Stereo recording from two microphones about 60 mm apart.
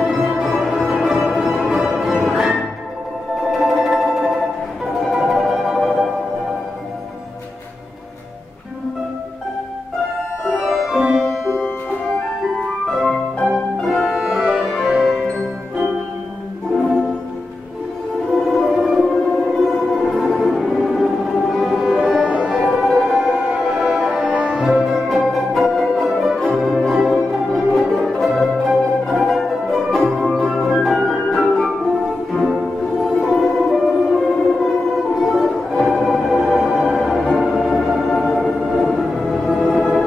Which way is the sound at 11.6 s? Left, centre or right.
Left.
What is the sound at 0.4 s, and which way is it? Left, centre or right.
Music, centre.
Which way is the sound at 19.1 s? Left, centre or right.
Centre.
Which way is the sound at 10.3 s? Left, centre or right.
Centre.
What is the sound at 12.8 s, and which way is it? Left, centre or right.
Music, centre.